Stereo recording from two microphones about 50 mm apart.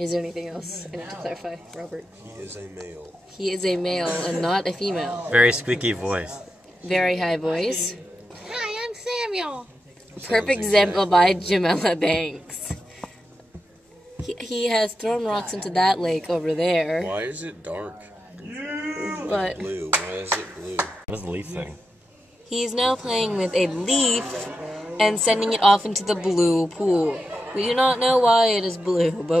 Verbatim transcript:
Is there anything else I need to clarify, Robert? He is a male. He is a male and not a female. Very squeaky voice. Very high voice. Hi, I'm Samuel. Perfect example by Jamela Banks. He, he has thrown rocks into that lake over there. Why is it dark? But blue. Why is it blue? What's the leaf thing? He's now playing with a leaf and sending it off into the blue pool. We do not know why it is blue, but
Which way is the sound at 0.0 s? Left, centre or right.
Centre.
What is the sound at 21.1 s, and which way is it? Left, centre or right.
Speech, right.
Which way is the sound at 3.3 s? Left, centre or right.
Centre.